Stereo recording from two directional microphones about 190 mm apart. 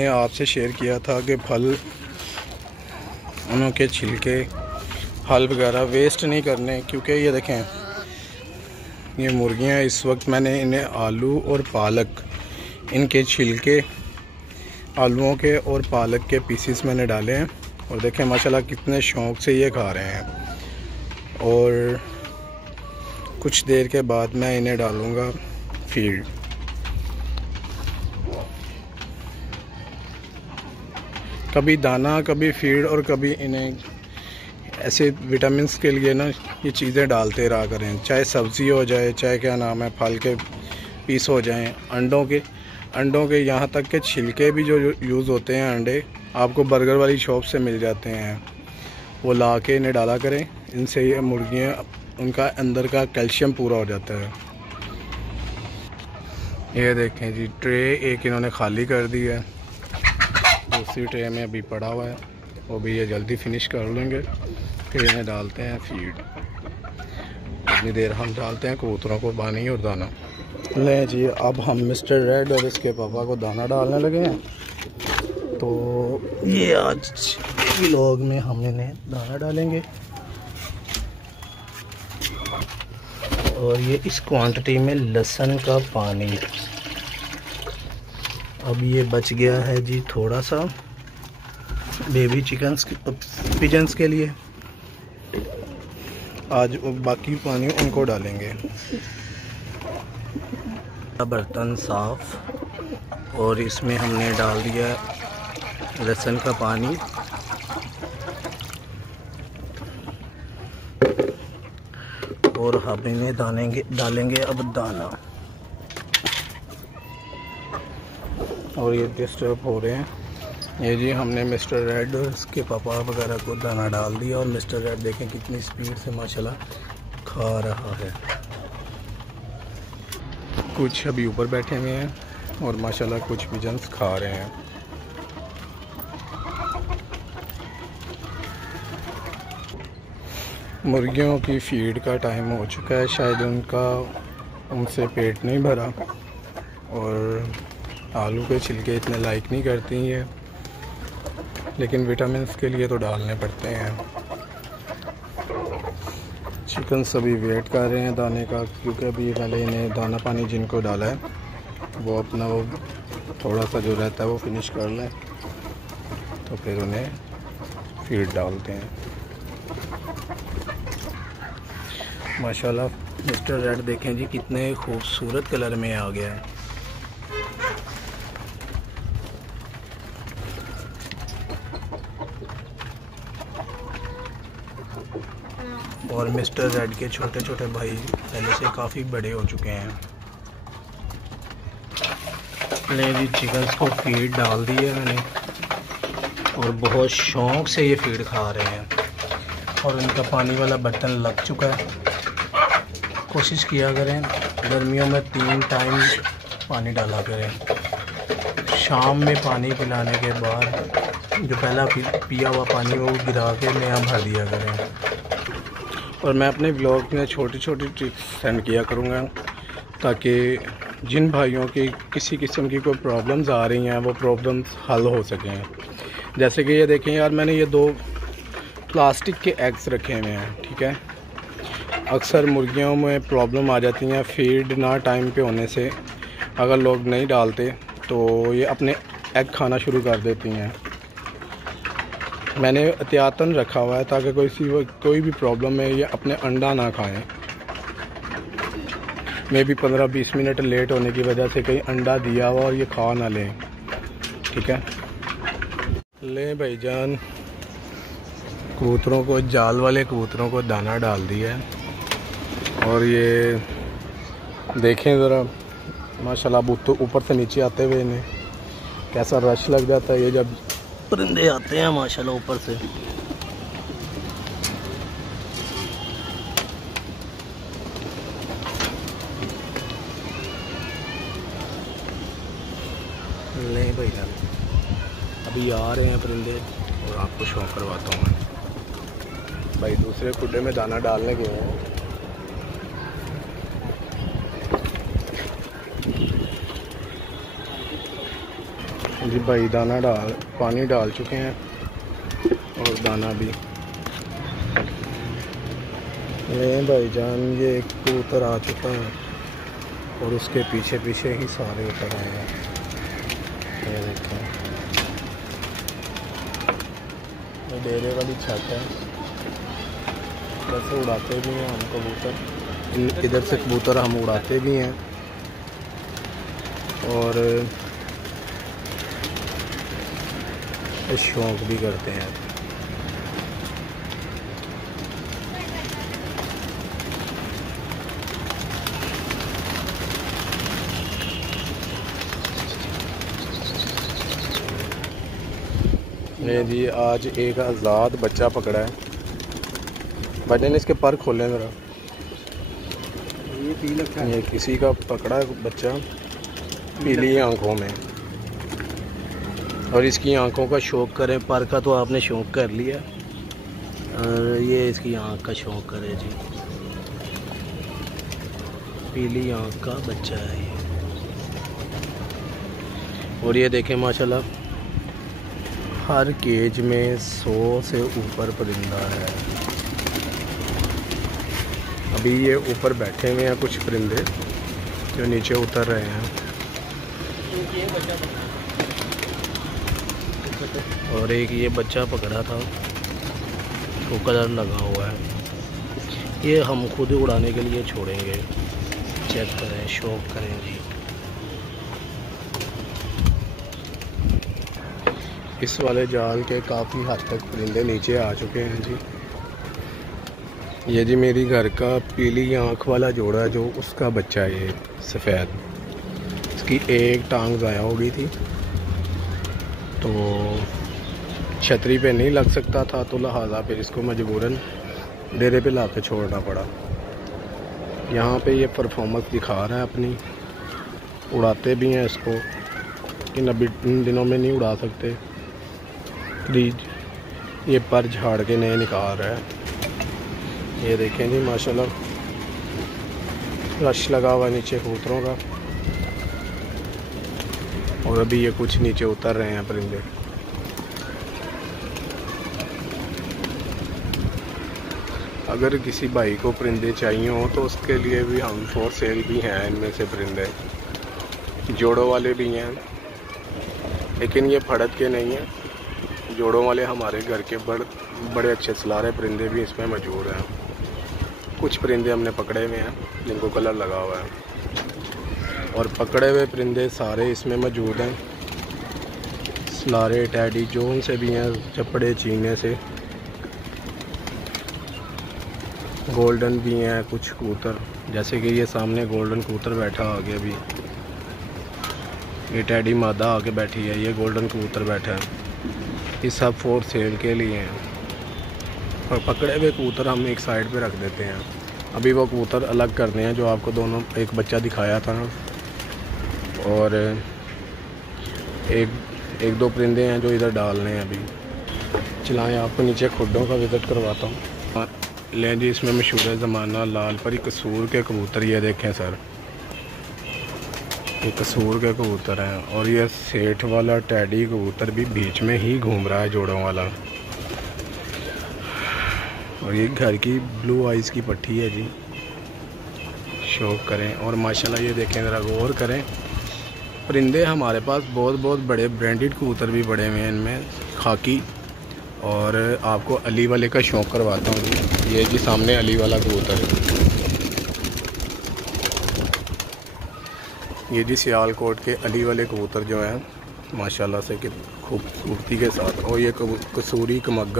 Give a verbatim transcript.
आपसे शेयर किया था कि फल उनके छिलके फल वगैरह वेस्ट नहीं करने, क्योंकि ये देखें ये मुर्गियां इस वक्त मैंने इन्हें आलू और पालक, इनके छिलके आलूओं के और पालक के पीसीस मैंने डाले हैं और देखें माशाल्लाह कितने शौक़ से ये खा रहे हैं। और कुछ देर के बाद मैं इन्हें डालूँगा फीड। कभी दाना, कभी फीड और कभी इन्हें ऐसे विटामिन्स के लिए ना ये चीज़ें डालते रहा करें, चाहे सब्ज़ी हो जाए, चाहे क्या नाम है फल के पीस हो जाएं, अंडों के अंडों के यहाँ तक के छिलके भी जो यूज़ होते हैं अंडे आपको बर्गर वाली शॉप से मिल जाते हैं, वो ला के इन्हें डाला करें। इनसे ये मुर्गियाँ उनका अंदर का कैल्शियम पूरा हो जाता है। ये देखें जी ट्रे एक इन्होंने खाली कर दी है, दूसरी ट्रे में अभी पड़ा हुआ है, वो भी ये जल्दी फिनिश कर लेंगे। फिर इन्हें डालते हैं फीड। इतनी देर हम डालते हैं कबूतरों को पानी और दाना। लें जी अब हम मिस्टर रेड और इसके पापा को दाना डालने लगे हैं। तो ये आज व्लॉग में हम इन्हें दाना डालेंगे और ये इस क्वांटिटी में लहसुन का पानी। अब ये बच गया है जी थोड़ा सा बेबी चिकन्स पिजन्स के लिए, आज बाकी पानी उनको डालेंगे। बर्तन साफ और इसमें हमने डाल दिया लहसुन का पानी। और हम इन्हें डालेंगे डालेंगे अब दाना। और ये डिस्टर्ब हो रहे हैं। ये जी हमने मिस्टर रेड और इसके पापा वगैरह को दाना डाल दिया और मिस्टर रेड देखें कितनी स्पीड से माशाल्लाह खा रहा है। कुछ अभी ऊपर बैठे हुए हैं और माशाल्लाह कुछ पिजन्स खा रहे हैं। मुर्गियों की फीड का टाइम हो चुका है, शायद उनका उनसे पेट नहीं भरा और आलू के छिलके इतने लाइक नहीं करती हैं, लेकिन विटामिन्स के लिए तो डालने पड़ते हैं। चिकन सभी वेट कर रहे हैं दाने का, क्योंकि अभी पहले इन्हें दाना पानी जिनको डाला है वो अपना वो थोड़ा सा जो रहता है वो फिनिश कर लें, तो फिर उन्हें फीड डालते हैं। माशाल्लाह मिस्टर रेड देखें जी कितने खूबसूरत कलर में आ गया है। और मिस्टर रेड के छोटे छोटे भाई पहले से काफ़ी बड़े हो चुके हैं। ले जी चिकन्स को फीड डाल दी है मैंने और बहुत शौक़ से ये फीड खा रहे हैं। और इनका पानी वाला बर्तन लग चुका है। कोशिश किया करें गर्मियों में तीन टाइम पानी डाला करें। शाम में पानी पिलाने के बाद जो पहला पिया हुआ पानी वो गिरा के नया भर दिया करें। और मैं अपने व्लॉग में छोटी छोटी टिप्स सेंड किया करूँगा, ताकि जिन भाइयों की किसी किस्म की कोई प्रॉब्लम्स आ रही हैं वो प्रॉब्लम्स हल हो सकें। जैसे कि ये देखें यार, मैंने ये दो प्लास्टिक के एग्स रखे हुए हैं, ठीक है। अक्सर मुर्गियों में प्रॉब्लम आ जाती हैं फीड ना टाइम पे होने से। अगर लोग नहीं डालते तो ये अपने एग खाना शुरू कर देती हैं। मैंने एहतियातन रखा हुआ है ताकि कोई सी कोई भी प्रॉब्लम है ये अपने अंडा ना खाएं। मे भी पंद्रह बीस मिनट लेट होने की वजह से कहीं अंडा दिया हुआ और ये खा ना लें, ठीक है। ले भाईजान कबूतरों को, जाल वाले कबूतरों को दाना डाल दिया है। और ये देखें ज़रा माशाल्लाह ऊपर से नीचे आते हुए इन्हें कैसा रश लग जाता है ये जब परिंदे आते हैं माशाल्लाह ऊपर से। नहीं भाई जान अभी आ रहे हैं परिंदे और आपको शौक करवाता हूँ मैं। भाई दूसरे खुड्डे में दाना डालने गए हैं। जी भाई दाना डाल पानी डाल चुके हैं और दाना भी ले भाईजान। ये एक कबूतर आ चुका है और उसके पीछे पीछे ही सारे उतर आए हैं। ये देखें, ये डेरे वाली छत है, वैसे उड़ाते भी हैं हम कबूतर, इधर से कबूतर हम उड़ाते भी हैं। और शौक भी करते हैं। ने जी आज एक आज़ाद बच्चा पकड़ा है। बच्चे ने इसके पर खोले ज़रा, ये किसी का पकड़ा है बच्चा पीली आंखों में, और इसकी आंखों का शौक करें। पर का तो आपने शौक कर लिया और ये इसकी आंख का शौक करे जी। पीली आंख का बच्चा है ये। और ये देखें माशाल्लाह हर केज में सौ से ऊपर परिंदा है। अभी ये ऊपर बैठे हुए हैं कुछ परिंदे जो नीचे उतर रहे हैं। और एक ये बच्चा पकड़ा था तो कलर लगा हुआ है। ये हम खुद उड़ाने के लिए छोड़ेंगे। चेक करें, शौक करें जी। इस वाले जाल के काफ़ी हद तक परिंदे नीचे आ चुके हैं जी। ये जी मेरी घर का पीली आँख वाला जोड़ा है, जो उसका बच्चा है ये सफ़ेद। इसकी एक टांग ज़ाया हो गई थी तो छतरी पे नहीं लग सकता था, तो लिहाजा फिर इसको मजबूरन डेरे पे ला के छोड़ना पड़ा। यहाँ पे ये परफॉर्मेंस दिखा रहा है अपनी, उड़ाते भी हैं इसको, लेकिन अभी इन दिनों में नहीं उड़ा सकते। प्लीज ये पर झाड़ के नहीं निकाल रहा है। ये देखें जी माशाल्लाह रश लगा हुआ नीचे कबूतरों का, और अभी ये कुछ नीचे उतर रहे हैं परिंदे। अगर किसी भाई को परिंदे चाहिए हो तो उसके लिए भी हम फॉर सेल भी हैं। इनमें से परिंदे जोड़ों वाले भी हैं, लेकिन ये फड़त के नहीं हैं। जोड़ों वाले हमारे घर के बड़ बड़े अच्छे सलारे परिंदे भी इसमें मौजूद हैं। कुछ परिंदे हमने पकड़े हुए हैं जिनको कलर लगा हुआ है, और पकड़े हुए परिंदे सारे इसमें मौजूद हैं। सलारे, टैडी, जोन से भी हैं, चपड़े, चीने से, गोल्डन भी हैं कुछ कबूतर, जैसे कि ये सामने गोल्डन कबूतर बैठा आगे। अभी ये टैडी मादा आके बैठी है, ये गोल्डन कबूतर बैठा है। ये सब फॉर सेल के लिए हैं, और पकड़े हुए कबूतर हम एक साइड पे रख देते हैं। अभी वो कबूतर अलग करने हैं जो आपको दोनों, एक बच्चा दिखाया था और एक एक दो परिंदे हैं जो इधर डालने हैं। अभी चलाएं, आपको नीचे खुड्डों का विज़िट करवाता हूँ। लें जी, इसमें मशहूर ज़माना लाल परी कसूर के कबूतर, ये देखें सर, ये कसूर के कबूतर हैं। और ये सेठ वाला टैडी कबूतर भी बीच में ही घूम रहा है, जोड़ों वाला। और ये घर की ब्लू आइज़ की पट्टी है जी, शौक करें। और माशाल्लाह ये देखें, ज़रा गौर करें, परिंदे हमारे पास बहुत बहुत बड़े ब्रांडेड कबूतर भी बड़े हुए हैं इनमें, खाकी। और आपको अली वाले का शौक़ करवाता हूँ जी। ये जी सामने अली वाला कबूतर है, ये जी सियालकोट के अली वाले कबूतर जो हैं माशाल्लाह से कि खूबसूरती के साथ। और ये कसूरी कमग्गा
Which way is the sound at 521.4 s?
25° right (ahead or behind).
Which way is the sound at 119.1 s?
10° right (ahead or behind).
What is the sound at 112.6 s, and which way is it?
Speech, 10° left (ahead or behind).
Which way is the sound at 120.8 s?
Centre (ahead or behind).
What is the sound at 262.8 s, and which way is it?
Speech, centre (ahead or behind).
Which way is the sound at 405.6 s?
5° left (ahead or behind).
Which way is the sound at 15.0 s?
10° left (ahead or behind).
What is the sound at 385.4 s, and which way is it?
Speech, 5° right (ahead or behind).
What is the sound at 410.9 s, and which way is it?
Speech, centre (ahead or behind).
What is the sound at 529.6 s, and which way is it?
Speech, 15° right (ahead or behind).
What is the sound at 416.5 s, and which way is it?
Speech, centre (ahead or behind).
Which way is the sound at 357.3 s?
5° left (ahead or behind).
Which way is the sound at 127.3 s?
Centre (ahead or behind).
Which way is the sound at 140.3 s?
10° left (ahead or behind).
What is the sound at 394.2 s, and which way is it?
Speech, 5° right (ahead or behind).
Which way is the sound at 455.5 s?
5° right (ahead or behind).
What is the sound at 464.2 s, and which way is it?
Speech, 5° right (ahead or behind).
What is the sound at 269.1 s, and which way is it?
Speech, 10° left (ahead or behind).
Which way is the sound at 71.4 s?
30° left (ahead or behind).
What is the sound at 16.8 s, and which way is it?
Speech, 5° left (ahead or behind).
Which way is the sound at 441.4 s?
5° left (ahead or behind).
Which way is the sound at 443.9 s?
Centre (ahead or behind).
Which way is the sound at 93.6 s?
Centre (ahead or behind).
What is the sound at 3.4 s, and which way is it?
Speech, centre (ahead or behind).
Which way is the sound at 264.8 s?
Centre (ahead or behind).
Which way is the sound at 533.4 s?
10° right (ahead or behind).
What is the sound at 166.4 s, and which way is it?
Speech, centre (ahead or behind).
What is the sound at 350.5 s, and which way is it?
Speech, 10° left (ahead or behind).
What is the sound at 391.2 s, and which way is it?
Speech, 5° right (ahead or behind).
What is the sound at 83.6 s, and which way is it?
Speech, centre (ahead or behind).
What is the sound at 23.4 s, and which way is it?
Speech, centre (ahead or behind).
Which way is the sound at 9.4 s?
Centre (ahead or behind).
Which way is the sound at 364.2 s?
15° right (ahead or behind).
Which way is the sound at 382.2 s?
15° left (ahead or behind).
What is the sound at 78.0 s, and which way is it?
Speech, 30° left (ahead or behind).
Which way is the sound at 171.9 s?
10° left (ahead or behind).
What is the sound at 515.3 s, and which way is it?
Speech, 10° right (ahead or behind).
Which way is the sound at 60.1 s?
15° left (ahead or behind).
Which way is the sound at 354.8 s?
Centre (ahead or behind).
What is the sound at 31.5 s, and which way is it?
Speech, 5° left (ahead or behind).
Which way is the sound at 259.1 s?
25° left (ahead or behind).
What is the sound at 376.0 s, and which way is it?
Speech, 20° right (ahead or behind).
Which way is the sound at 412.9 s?
15° left (ahead or behind).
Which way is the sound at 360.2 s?
Centre (ahead or behind).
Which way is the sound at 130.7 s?
Centre (ahead or behind).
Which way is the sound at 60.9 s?
Centre (ahead or behind).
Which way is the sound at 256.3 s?
Centre (ahead or behind).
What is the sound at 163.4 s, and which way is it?
Speech, centre (ahead or behind).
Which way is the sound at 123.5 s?
20° left (ahead or behind).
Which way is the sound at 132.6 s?
10° left (ahead or behind).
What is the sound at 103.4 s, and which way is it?
Speech, centre (ahead or behind).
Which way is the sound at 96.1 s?
5° left (ahead or behind).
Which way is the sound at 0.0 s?
Centre (ahead or behind).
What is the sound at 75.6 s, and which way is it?
Speech, 15° left (ahead or behind).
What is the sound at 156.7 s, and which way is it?
Speech, 5° left (ahead or behind).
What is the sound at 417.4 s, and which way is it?
Speech, 10° left (ahead or behind).